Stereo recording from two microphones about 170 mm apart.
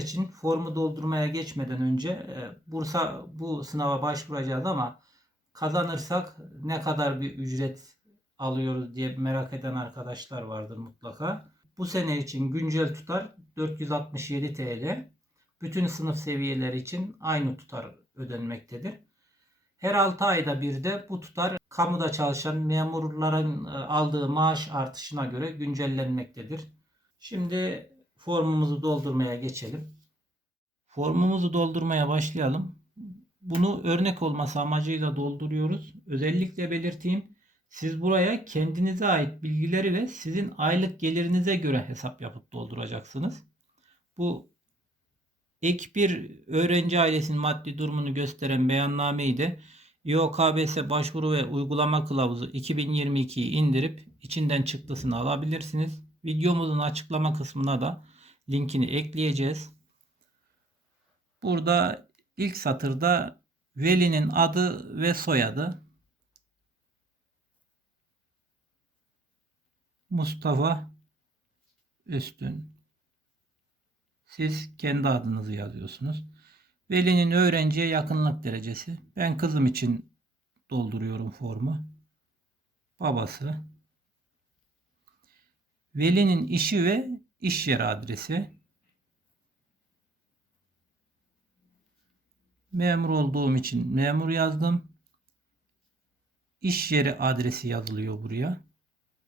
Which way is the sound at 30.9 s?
45° right (ahead or behind).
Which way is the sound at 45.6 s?
45° right (ahead or behind).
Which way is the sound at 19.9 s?
15° right (ahead or behind).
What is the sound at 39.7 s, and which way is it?
Speech, 50° right (ahead or behind).